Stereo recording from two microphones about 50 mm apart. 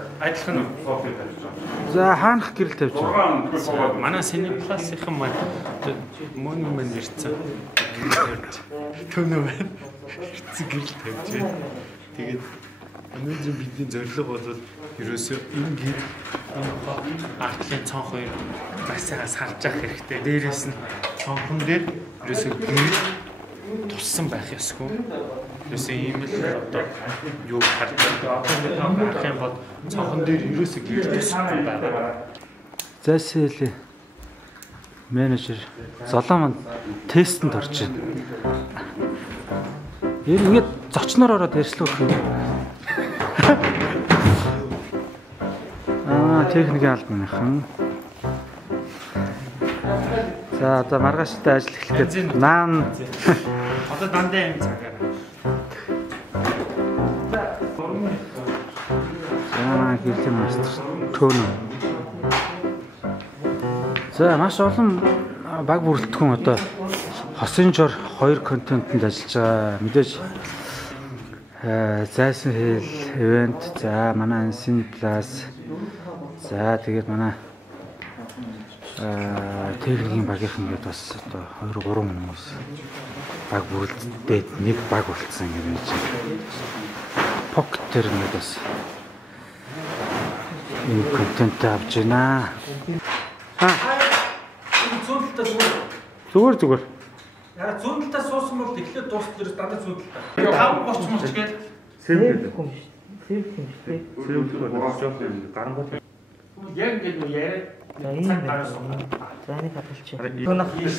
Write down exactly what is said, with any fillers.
Адилхан фото тавьж байгаа. За хаанах гэрэл тавьж байгаа. Манай Cineplex-ийн маань мөн мэн ирсэн. Төнөө байна. Ирсэн гэрэл тавьж байна. Тэгээд өнөөдөр бидний зорилго бол ерөөсөө энэ гэр артлын цонх хоёр бас сайхан сарж авах хэрэгтэй. Дээрээс нь цонхон дээр ерөөсөө гэрэл туссан байх ёсгүй. Ерөөсөө ийм л одоо юу хардаг. Одоо юм бол цонхон дээр ерөөсөө гэрэл тусахгүй байгаа. Зэсэл менежер Золомон тестэнд орж байна. Ер ингээд зочноор ороод ярьслах юм. Аа, техникийн албаныхан. За, одоо маргааштай ажил эхлэхэд наан. Одоо дандаа юм цагаар. За, гэрлийн мастер төөнө. За, маш олон баг бүрэлдэхүүн одоо хосын жор хоёр контентэнд ажиллаж байгаа. Мэдээж зайсан хэл ивент, за манай Cineplex, за тэгээд манай техникийн багийнхан гэдэг бас одоо хоёр гурван хүмүүс баг бүрэлдээд нэг баг болцсон юм чинь. Pocket дээр нэг бас энэ контент авч байна. Зүгээр зүгээр. Яа зүүн талаас суусан бол эхлээд дуусах дээрээс дандаа зүүн талаа. таван гоч моч гээд сэвлэх юм шүү. Сэвлэх юм шүү. Сэвлэх бол жоох юм. Гарангуут. Яг ингэ яриад цаг гарсан. За энийг хадгалчих.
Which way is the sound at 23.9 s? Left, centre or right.
Centre.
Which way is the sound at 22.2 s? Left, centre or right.
Centre.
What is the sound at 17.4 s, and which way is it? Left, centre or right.
Speech, centre.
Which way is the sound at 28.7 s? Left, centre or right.
Centre.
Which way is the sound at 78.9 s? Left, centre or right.
Left.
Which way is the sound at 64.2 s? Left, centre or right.
Centre.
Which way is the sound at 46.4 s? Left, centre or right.
Centre.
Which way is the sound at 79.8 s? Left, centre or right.
Centre.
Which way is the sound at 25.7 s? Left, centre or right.
Centre.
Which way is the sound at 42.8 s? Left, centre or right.
Centre.